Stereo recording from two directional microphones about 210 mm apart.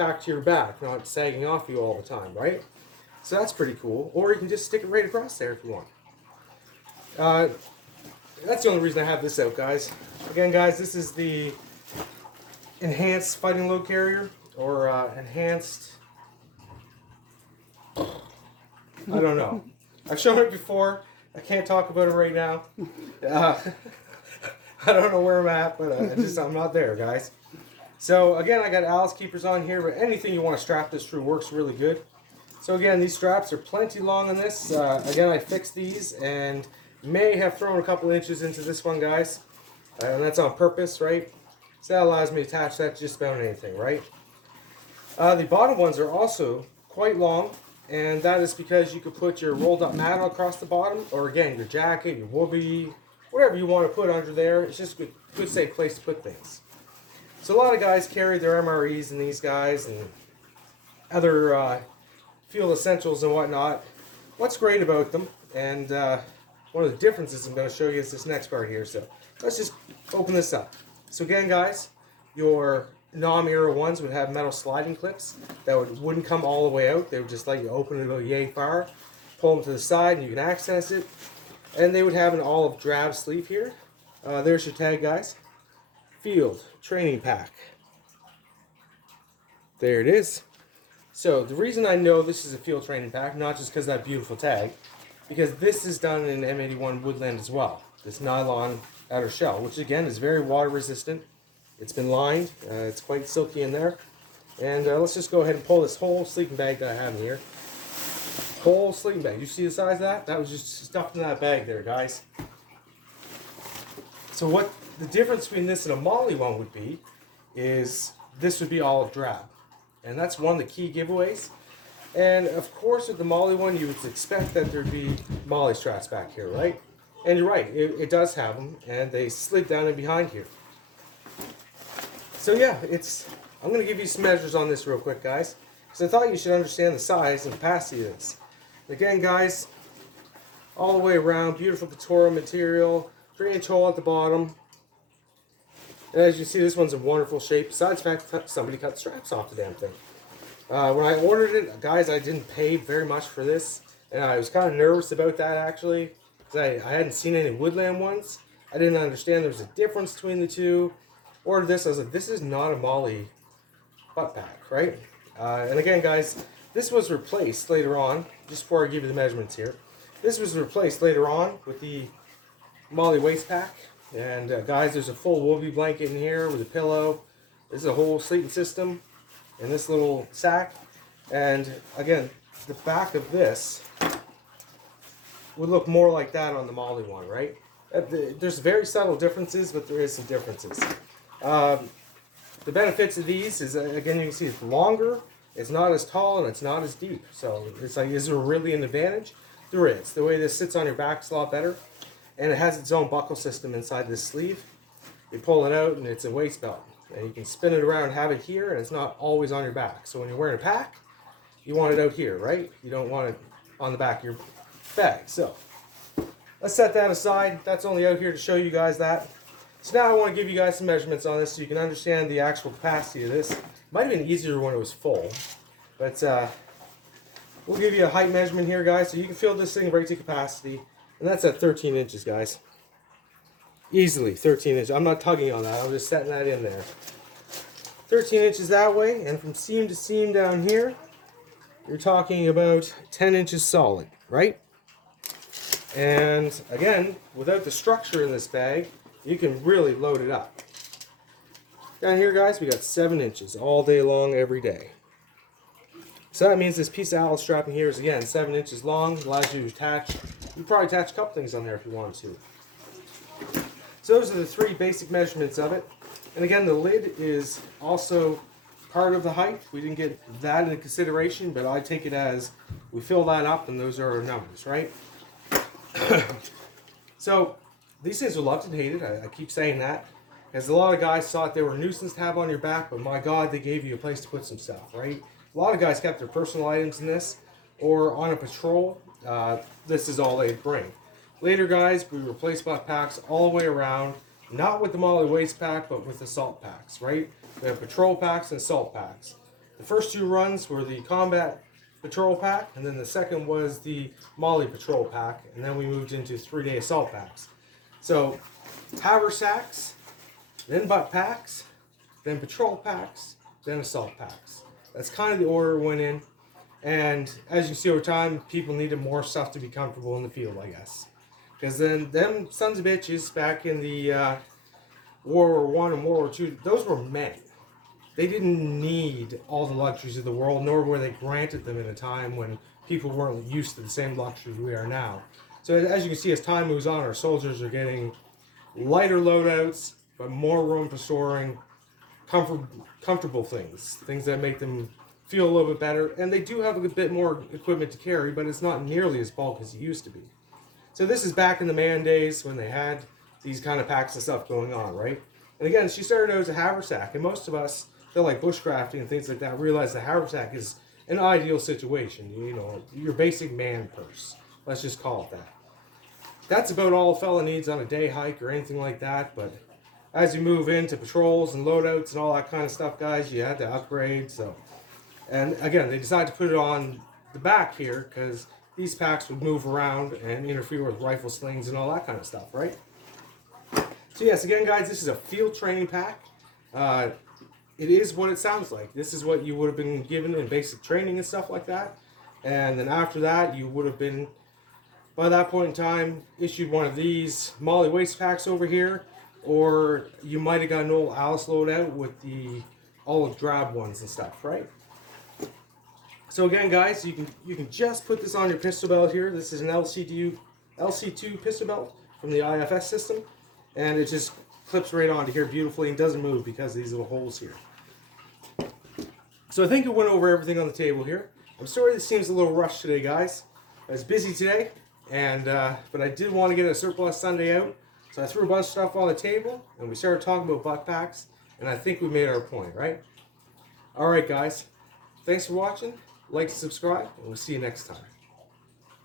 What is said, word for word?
back to your back, not sagging off you all the time, right? So that's pretty cool. Or you can just stick it right across there if you want. Uh, that's the only reason I have this out, guys. Again, guys, this is the Enhanced Fighting Load Carrier, or uh, Enhanced... I don't know. I've shown it before. I can't talk about it right now. Uh, I don't know where I'm at, but uh, just, I'm not there, guys. So again, I got Alice keepers on here, but anything you want to strap this through works really good. So again, these straps are plenty long on this. Uh, again, I fixed these and may have thrown a couple inches into this one, guys. Uh, and that's on purpose, right? So that allows me to attach that to just about anything, right? Uh, the bottom ones are also quite long. And that is because you could put your rolled up mat across the bottom, or again, your jacket, your whoopee, whatever you want to put under there. It's just a good, good safe place to put things. So a lot of guys carry their M R Es in these guys and other uh, fuel essentials and whatnot. What's great about them, and uh, one of the differences I'm going to show you is this next part here. So let's just open this up. So again, guys, your non-era ones would have metal sliding clips that would, wouldn't come all the way out. They would just let you open it about yay far, pull them to the side, and you can access it. And they would have an olive drab sleeve here. Uh, there's your tag, guys. Field Training Pack. There it is. So the reason I know this is a Field Training Pack, not just because of that beautiful tag, because this is done in M eighty-one Woodland as well. This nylon outer shell, which again is very water resistant. It's been lined, uh, it's quite silky in there. And uh, let's just go ahead and pull this whole sleeping bag that I have in here. Whole sleeping bag. You see the size of that? That was just stuffed in that bag there, guys. So what the difference between this and a Molly one would be is this would be olive drab. And that's one of the key giveaways. And of course with the Molly one you would expect that there'd be Molly straps back here, right? And you're right, it, it does have them, and they slid down in behind here. So yeah, it's. I'm going to give you some measures on this real quick, guys, because I thought you should understand the size and capacity of this. Again, guys, all the way around, beautiful couture material, three inch hole at the bottom. And as you see, this one's in wonderful shape, besides the fact somebody cut the straps off the damn thing. Uh, when I ordered it, guys, I didn't pay very much for this, and I was kind of nervous about that, actually, because I, I hadn't seen any Woodland ones. I didn't understand there was a difference between the two. Ordered this, I was like, this is not a Molly butt pack, right? Uh, and again, guys, this was replaced later on, just before I give you the measurements here, this was replaced later on with the Molly waist pack. And uh, guys, there's a full woolly blanket in here with a pillow. This is a whole sleeping system in this little sack. And again, the back of this would look more like that on the Molly one, right? Uh, the, there's very subtle differences, but there is some differences. Um, the benefits of these is, uh, again, you can see it's longer, it's not as tall, and it's not as deep. So it's like, is there really an advantage? There is. The way this sits on your back is a lot better. And it has its own buckle system inside this sleeve. You pull it out and it's a waist belt. And you can spin it around and have it here, and it's not always on your back. So when you're wearing a pack, you want it out here, right? You don't want it on the back of your bag. So let's set that aside. That's only out here to show you guys that. So now I want to give you guys some measurements on this so you can understand the actual capacity of this. It might have been easier when it was full, but uh, we'll give you a height measurement here, guys, so you can fill this thing right to capacity, and that's at thirteen inches, guys. Easily thirteen inches. I'm not tugging on that. I'm just setting that in there. thirteen inches that way, and from seam to seam down here, you're talking about ten inches solid, right? And again, without the structure in this bag, you can really load it up. Down here, guys, we got seven inches all day long, every day. So that means this piece of allister strapping here is, again, seven inches long. Allows you to attach, you can probably attach a couple things on there if you want to. So those are the three basic measurements of it. And again, the lid is also part of the height. We didn't get that into consideration, but I take it as we fill that up and those are our numbers, right? So these things are loved and hated. I, I keep saying that. Because a lot of guys thought they were a nuisance to have on your back, but my God, they gave you a place to put some stuff, right? A lot of guys kept their personal items in this, or on a patrol, uh, this is all they'd bring. Later, guys, we replaced butt packs all the way around, not with the Molly waist pack, but with the salt packs, right? We have patrol packs and salt packs. The first two runs were the combat patrol pack, and then the second was the Molly patrol pack, and then we moved into three-day assault packs. So, haversacks, then butt packs, then patrol packs, then assault packs. That's kind of the order it went in. And as you see over time, people needed more stuff to be comfortable in the field, I guess. Because then them sons of bitches back in the uh, World War One and World War Two, those were men. They didn't need all the luxuries of the world, nor were they granted them in a time when people weren't used to the same luxuries we are now. So as you can see, as time moves on, our soldiers are getting lighter loadouts, but more room for storing comfort, comfortable things, things that make them feel a little bit better. And they do have a bit more equipment to carry, but it's not nearly as bulky as it used to be. So this is back in the man days when they had these kind of packs and stuff going on, right? And again, she started out as a haversack, and most of us that like bushcrafting and things like that realize the haversack is an ideal situation. You know, your basic man purse. Let's just call it that. That's about all a fella needs on a day hike or anything like that, but as you move into patrols and loadouts and all that kind of stuff, guys, you had to upgrade. So, and again, they decided to put it on the back here because these packs would move around and interfere with rifle slings and all that kind of stuff, right? So yes, again, guys, this is a field training pack. Uh, it is what it sounds like. This is what you would have been given in basic training and stuff like that. And then after that, you would have been, by that point in time, issued one of these Molly waist packs over here. Or you might have got an old Alice loadout with the olive drab ones and stuff, right? So again, guys, you can you can just put this on your pistol belt here. This is an L C two pistol belt from the I F S system, and it just clips right onto here beautifully and doesn't move because of these little holes here. So I think I went over everything on the table here. I'm sorry this seems a little rushed today, guys. I was busy today, and uh, but I did want to get a Surplus Sunday out. So I threw a bunch of stuff on the table, and we started talking about butt packs, and I think we made our point, right? Alright, guys. Thanks for watching. Like and subscribe, and we'll see you next time.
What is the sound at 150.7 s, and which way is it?
Speech, 20° left (ahead or behind).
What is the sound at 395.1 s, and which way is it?
Speech, 20° left (ahead or behind).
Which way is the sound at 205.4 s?
20° left (ahead or behind).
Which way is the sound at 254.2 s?
45° left (ahead or behind).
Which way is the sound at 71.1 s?
15° left (ahead or behind).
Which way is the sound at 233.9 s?
50° left (ahead or behind).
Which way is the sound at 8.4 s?
25° left (ahead or behind).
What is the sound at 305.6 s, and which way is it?
Speech, 20° left (ahead or behind).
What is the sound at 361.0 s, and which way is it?
Speech, 20° left (ahead or behind).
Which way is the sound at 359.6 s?
20° left (ahead or behind).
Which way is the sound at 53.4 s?
20° left (ahead or behind).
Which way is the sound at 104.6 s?
20° left (ahead or behind).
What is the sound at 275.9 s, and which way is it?
Speech, 20° left (ahead or behind).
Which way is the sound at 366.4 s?
20° left (ahead or behind).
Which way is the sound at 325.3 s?
20° left (ahead or behind).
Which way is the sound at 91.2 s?
25° left (ahead or behind).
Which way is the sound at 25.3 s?
15° left (ahead or behind).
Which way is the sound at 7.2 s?
20° left (ahead or behind).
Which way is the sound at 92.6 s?
25° left (ahead or behind).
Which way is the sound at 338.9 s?
25° left (ahead or behind).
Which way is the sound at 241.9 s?
25° left (ahead or behind).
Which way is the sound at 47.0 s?
15° left (ahead or behind).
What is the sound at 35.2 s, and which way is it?
Speech, 20° left (ahead or behind).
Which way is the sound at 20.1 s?
20° left (ahead or behind).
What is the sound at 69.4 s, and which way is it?
Speech, 15° left (ahead or behind).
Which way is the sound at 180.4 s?
20° left (ahead or behind).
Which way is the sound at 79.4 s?
20° left (ahead or behind).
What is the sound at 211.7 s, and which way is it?
Speech, 20° left (ahead or behind).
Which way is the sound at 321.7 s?
20° left (ahead or behind).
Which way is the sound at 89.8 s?
50° left (ahead or behind).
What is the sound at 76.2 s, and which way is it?
Speech, 15° left (ahead or behind).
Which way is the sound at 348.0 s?
20° left (ahead or behind).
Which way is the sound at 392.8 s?
20° left (ahead or behind).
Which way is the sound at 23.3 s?
20° left (ahead or behind).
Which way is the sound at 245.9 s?
45° left (ahead or behind).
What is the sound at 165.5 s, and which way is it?
Speech, 20° left (ahead or behind).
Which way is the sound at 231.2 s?
20° left (ahead or behind).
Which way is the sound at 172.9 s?
20° left (ahead or behind).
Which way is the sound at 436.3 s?
20° left (ahead or behind).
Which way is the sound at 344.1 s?
20° left (ahead or behind).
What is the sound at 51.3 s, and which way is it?
Speech, 20° left (ahead or behind).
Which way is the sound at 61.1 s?
15° left (ahead or behind).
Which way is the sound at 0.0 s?
25° left (ahead or behind).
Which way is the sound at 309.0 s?
20° left (ahead or behind).